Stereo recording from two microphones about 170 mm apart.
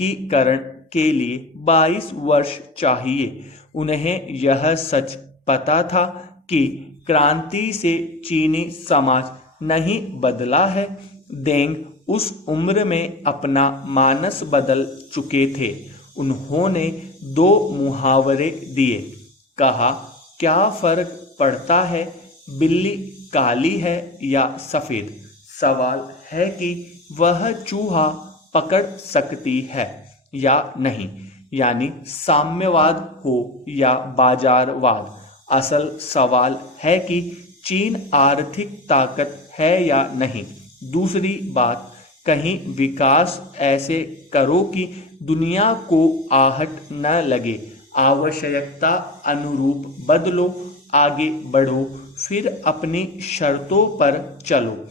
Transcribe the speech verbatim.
करण के लिए बाईस वर्ष चाहिए। उन्हें यह सच पता था कि क्रांति से चीनी समाज नहीं बदला है। देंग उस उम्र में अपना मानस बदल चुके थे। उन्होंने दो मुहावरे दिए। कहा, क्या फर्क पड़ता है बिल्ली काली है या सफ़ेद? सवाल है कि वह चूहा पकड़ सकती है या नहीं, यानी साम्यवाद हो या बाजारवाद। असल सवाल है कि चीन आर्थिक ताकत है या नहीं। दूसरी बात, कहीं विकास ऐसे करो कि दुनिया को आहट न लगे। आवश्यकता अनुरूप बदलो, आगे बढ़ो, फिर अपनी शर्तों पर चलो।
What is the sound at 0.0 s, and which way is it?
A man's voice, 40° left (ahead or behind).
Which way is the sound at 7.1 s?
40° left (ahead or behind).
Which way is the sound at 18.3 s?
40° left (ahead or behind).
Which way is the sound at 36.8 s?
40° left (ahead or behind).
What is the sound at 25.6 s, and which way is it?
A man's voice, 50° left (ahead or behind).